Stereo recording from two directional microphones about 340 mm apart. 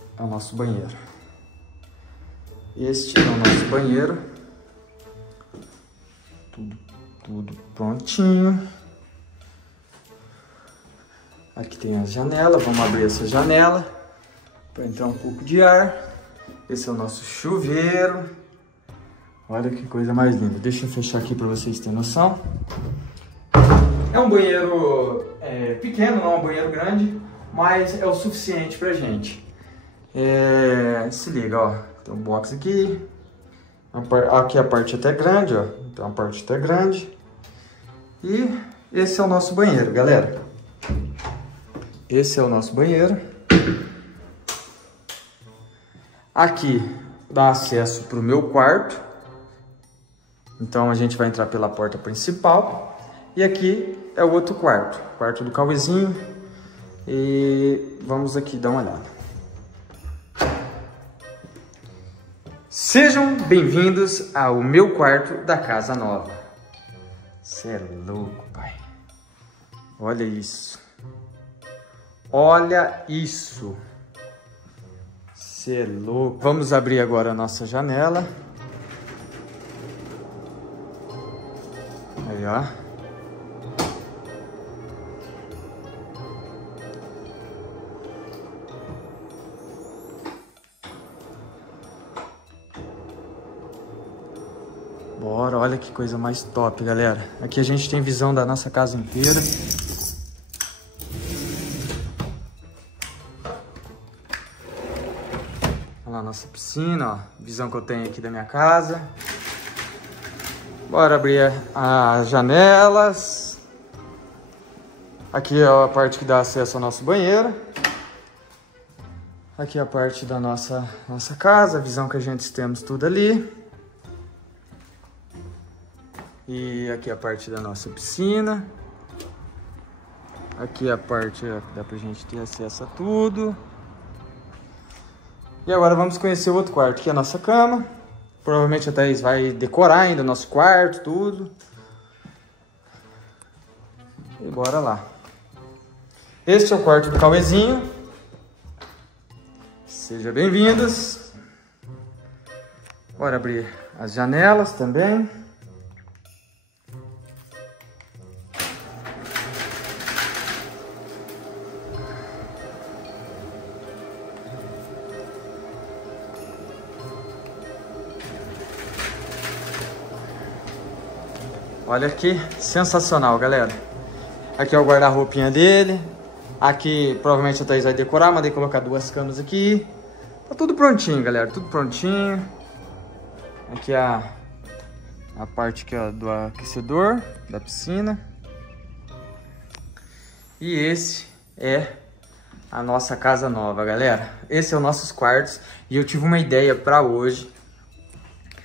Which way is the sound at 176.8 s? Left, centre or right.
Left.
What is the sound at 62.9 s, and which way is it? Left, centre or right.
A man's voice, centre.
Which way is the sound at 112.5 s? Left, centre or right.
Left.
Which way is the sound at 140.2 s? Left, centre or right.
Centre.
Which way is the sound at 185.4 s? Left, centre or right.
Centre.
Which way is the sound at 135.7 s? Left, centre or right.
Centre.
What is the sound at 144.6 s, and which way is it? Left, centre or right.
Speech, centre.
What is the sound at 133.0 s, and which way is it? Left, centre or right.
Speech, centre.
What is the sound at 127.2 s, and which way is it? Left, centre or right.
Speech, centre.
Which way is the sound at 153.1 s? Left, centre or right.
Centre.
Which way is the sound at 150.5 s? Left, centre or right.
Left.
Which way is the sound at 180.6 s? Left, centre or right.
Centre.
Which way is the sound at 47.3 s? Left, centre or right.
Centre.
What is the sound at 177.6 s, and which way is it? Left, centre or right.
Speech, centre.